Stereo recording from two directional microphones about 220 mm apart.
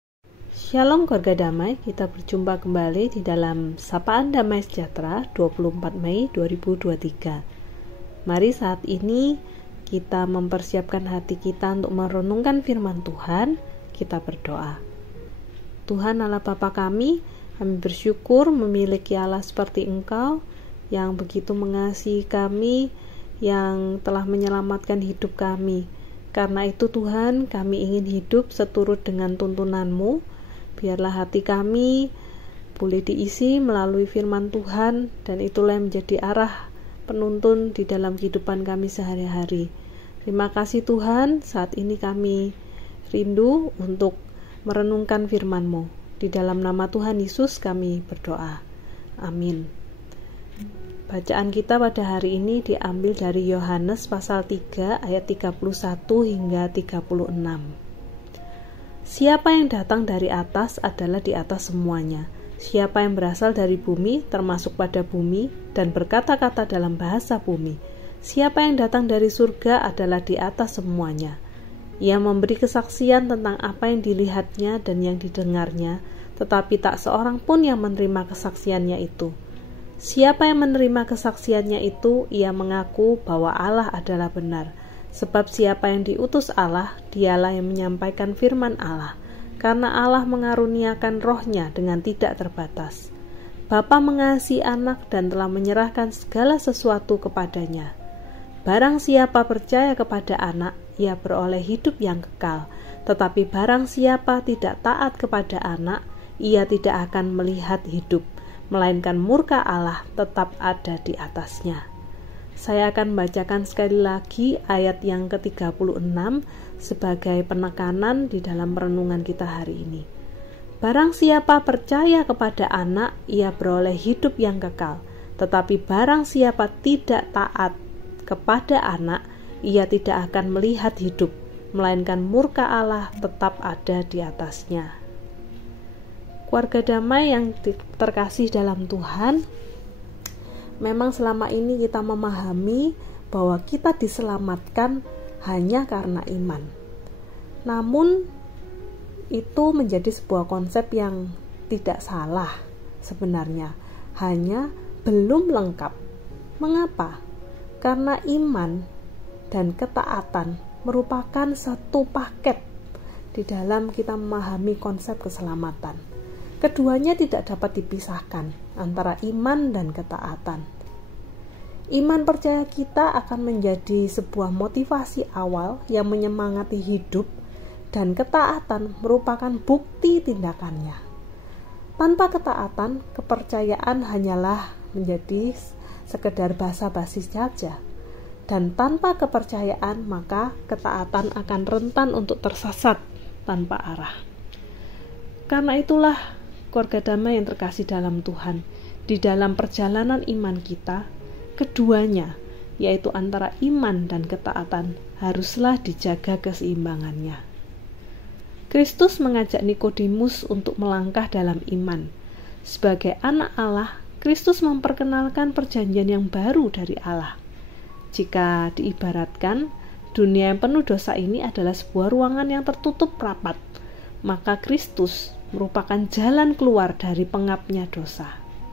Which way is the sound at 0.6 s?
15° left (ahead or behind).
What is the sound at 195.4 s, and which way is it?
Speech, 15° left (ahead or behind).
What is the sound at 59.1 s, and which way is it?
Speech, 15° left (ahead or behind).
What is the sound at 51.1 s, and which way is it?
Speech, 15° left (ahead or behind).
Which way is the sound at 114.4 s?
15° left (ahead or behind).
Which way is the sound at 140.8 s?
15° left (ahead or behind).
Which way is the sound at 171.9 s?
10° left (ahead or behind).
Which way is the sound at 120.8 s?
15° left (ahead or behind).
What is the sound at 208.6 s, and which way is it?
A woman's voice, 10° left (ahead or behind).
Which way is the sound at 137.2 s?
15° left (ahead or behind).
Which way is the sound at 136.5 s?
15° left (ahead or behind).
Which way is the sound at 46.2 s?
15° left (ahead or behind).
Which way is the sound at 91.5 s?
10° left (ahead or behind).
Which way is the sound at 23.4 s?
15° left (ahead or behind).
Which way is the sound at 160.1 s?
10° left (ahead or behind).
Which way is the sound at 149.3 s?
10° left (ahead or behind).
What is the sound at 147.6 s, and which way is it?
A woman's voice, 10° left (ahead or behind).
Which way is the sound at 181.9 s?
15° left (ahead or behind).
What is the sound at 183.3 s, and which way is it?
Speech, 15° left (ahead or behind).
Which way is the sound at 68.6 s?
10° left (ahead or behind).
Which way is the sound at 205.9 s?
15° left (ahead or behind).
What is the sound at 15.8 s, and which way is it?
A woman's voice, 15° left (ahead or behind).